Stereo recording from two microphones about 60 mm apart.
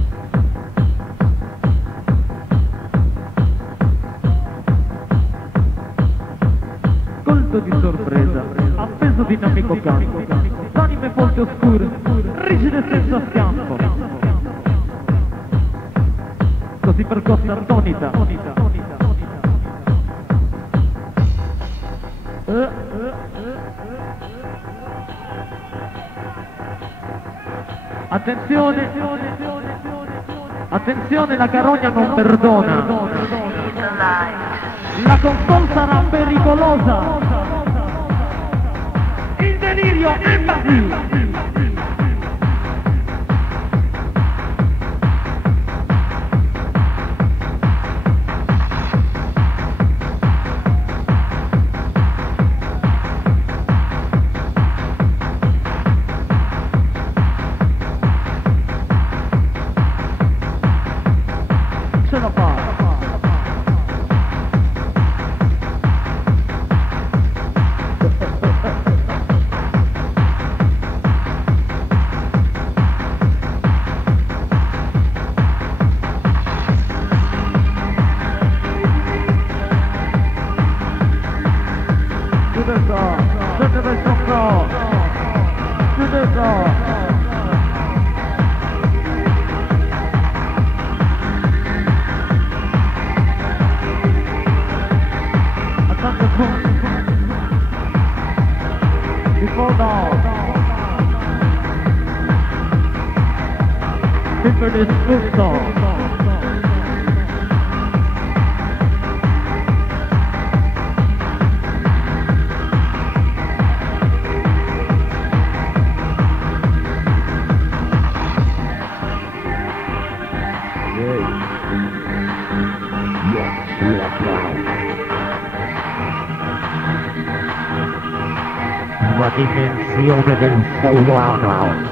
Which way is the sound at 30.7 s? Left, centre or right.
Right.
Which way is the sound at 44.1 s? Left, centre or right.
Right.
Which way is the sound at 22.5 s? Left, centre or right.
Right.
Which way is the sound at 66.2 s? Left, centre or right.
Right.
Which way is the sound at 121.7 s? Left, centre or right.
Right.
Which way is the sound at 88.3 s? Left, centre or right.
Right.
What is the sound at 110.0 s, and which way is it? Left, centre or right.
Music, right.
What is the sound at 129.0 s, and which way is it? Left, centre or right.
Speech, right.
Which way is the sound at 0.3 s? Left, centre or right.
Right.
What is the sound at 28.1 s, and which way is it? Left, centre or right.
Speech, right.